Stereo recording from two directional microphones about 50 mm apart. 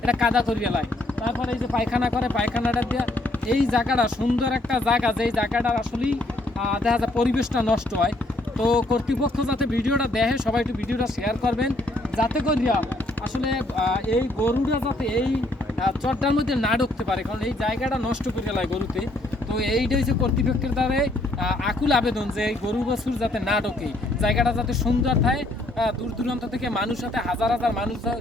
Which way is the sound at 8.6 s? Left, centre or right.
Centre.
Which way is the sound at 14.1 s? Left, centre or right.
Left.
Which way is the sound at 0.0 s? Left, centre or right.
Centre.